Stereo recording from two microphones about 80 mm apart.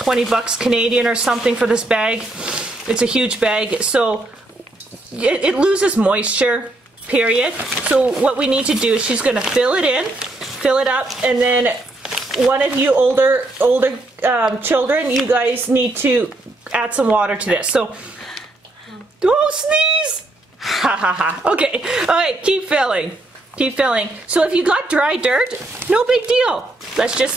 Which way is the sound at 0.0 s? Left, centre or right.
Centre.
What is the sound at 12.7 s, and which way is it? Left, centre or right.
Speech, right.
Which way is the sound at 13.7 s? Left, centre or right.
Right.